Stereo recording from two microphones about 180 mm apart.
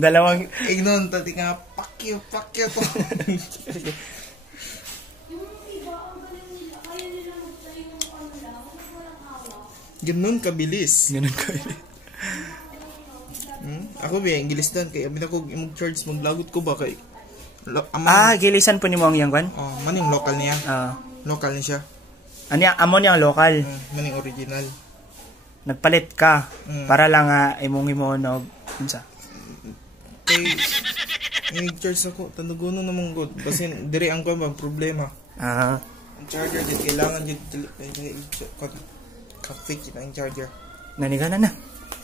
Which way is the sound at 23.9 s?
60° left (ahead or behind).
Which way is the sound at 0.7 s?
60° left (ahead or behind).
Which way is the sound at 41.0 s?
15° right (ahead or behind).